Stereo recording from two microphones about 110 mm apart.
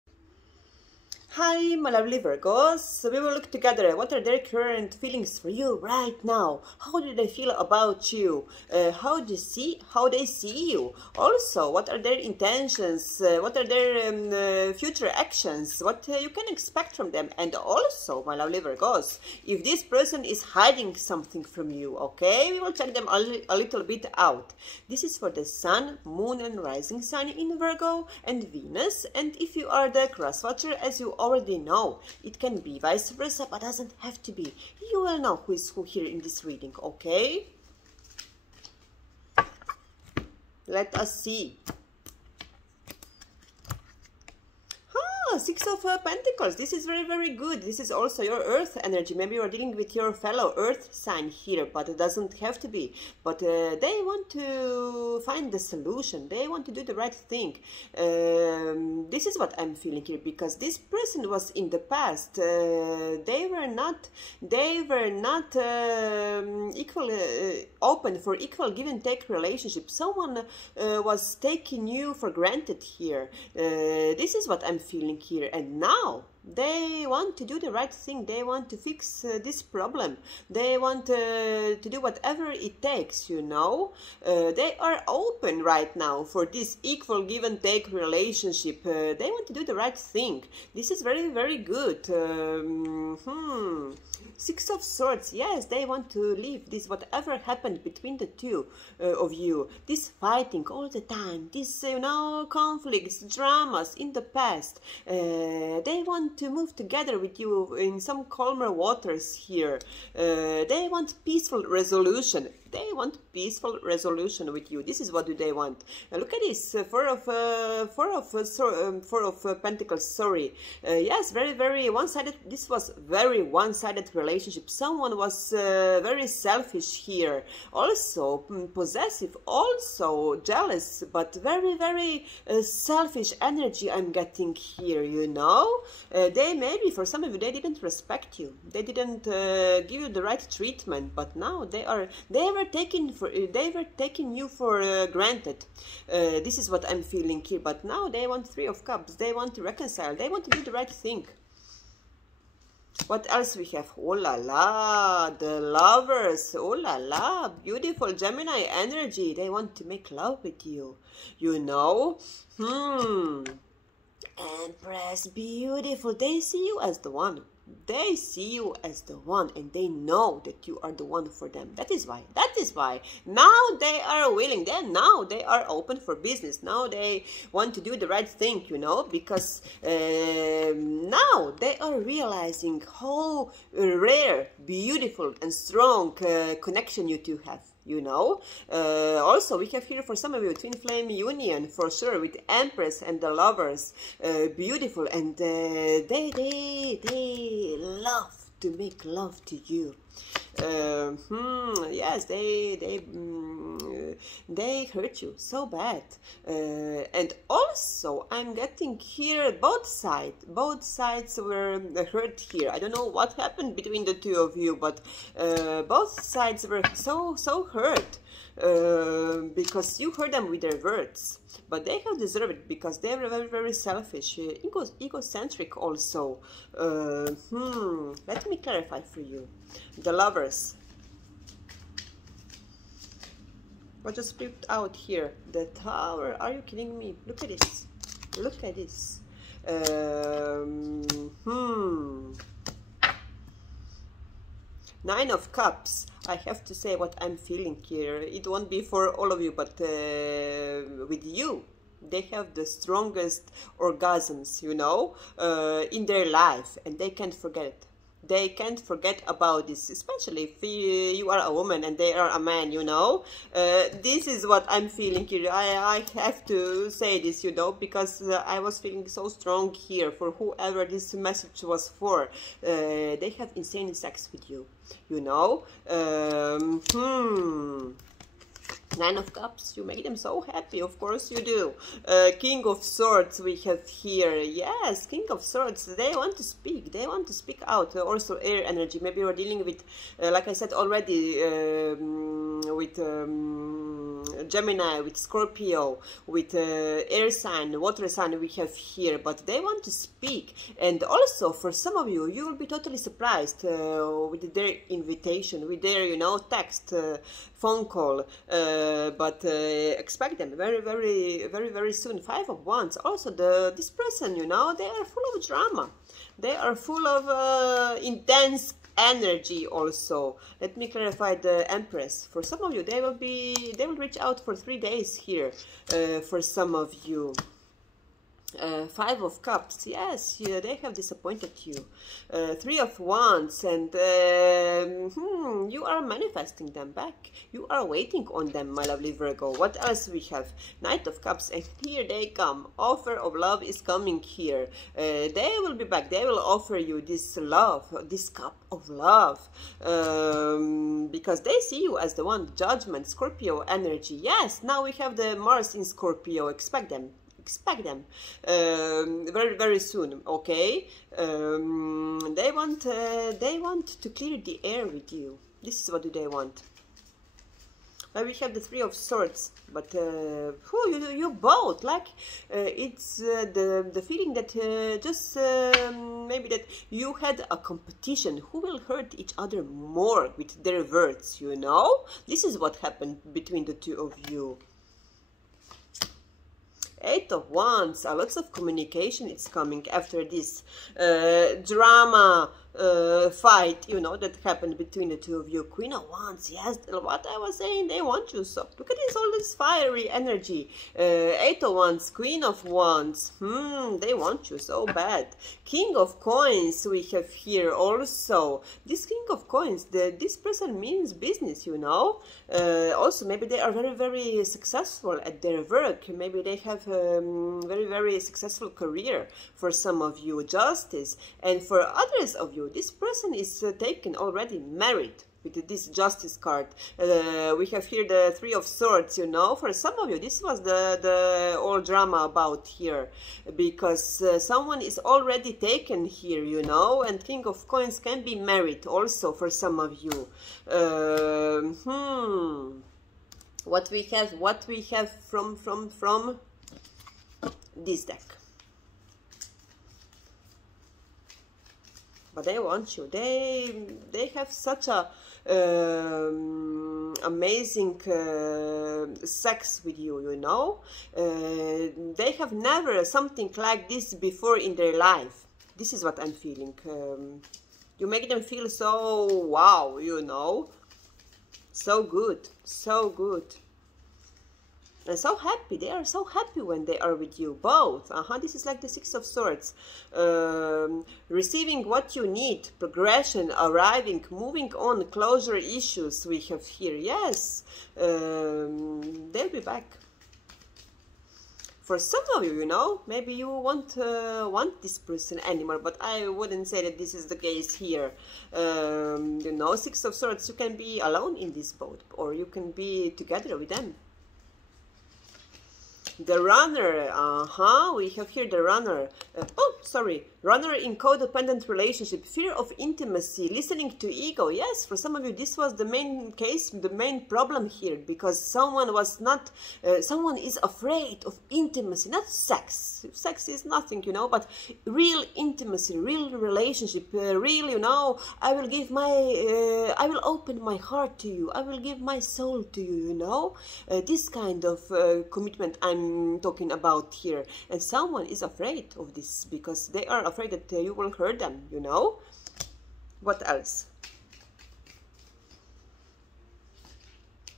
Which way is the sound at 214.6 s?
15° right (ahead or behind).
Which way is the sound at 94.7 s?
20° left (ahead or behind).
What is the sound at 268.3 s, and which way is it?
Speech, 20° right (ahead or behind).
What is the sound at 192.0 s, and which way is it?
Speech, 35° left (ahead or behind).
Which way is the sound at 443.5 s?
20° right (ahead or behind).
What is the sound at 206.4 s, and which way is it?
Speech, 50° left (ahead or behind).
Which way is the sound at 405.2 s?
20° right (ahead or behind).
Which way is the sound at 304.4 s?
20° right (ahead or behind).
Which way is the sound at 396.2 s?
20° right (ahead or behind).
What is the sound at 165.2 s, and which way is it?
A woman's voice, 15° right (ahead or behind).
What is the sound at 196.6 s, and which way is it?
Speech, 15° right (ahead or behind).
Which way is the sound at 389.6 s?
20° right (ahead or behind).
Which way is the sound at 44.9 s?
20° right (ahead or behind).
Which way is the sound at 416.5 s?
20° right (ahead or behind).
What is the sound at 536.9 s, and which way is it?
A woman's voice, 20° right (ahead or behind).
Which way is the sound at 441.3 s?
15° right (ahead or behind).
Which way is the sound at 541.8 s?
20° right (ahead or behind).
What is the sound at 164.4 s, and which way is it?
Speech, 40° left (ahead or behind).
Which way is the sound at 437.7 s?
15° right (ahead or behind).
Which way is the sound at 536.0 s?
45° left (ahead or behind).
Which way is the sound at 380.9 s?
15° right (ahead or behind).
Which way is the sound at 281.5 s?
20° right (ahead or behind).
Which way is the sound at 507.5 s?
15° right (ahead or behind).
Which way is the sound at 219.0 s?
20° right (ahead or behind).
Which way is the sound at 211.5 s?
40° left (ahead or behind).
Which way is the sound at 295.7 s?
15° right (ahead or behind).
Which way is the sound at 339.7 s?
20° right (ahead or behind).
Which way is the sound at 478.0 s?
20° right (ahead or behind).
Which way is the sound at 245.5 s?
15° right (ahead or behind).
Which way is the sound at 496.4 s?
20° right (ahead or behind).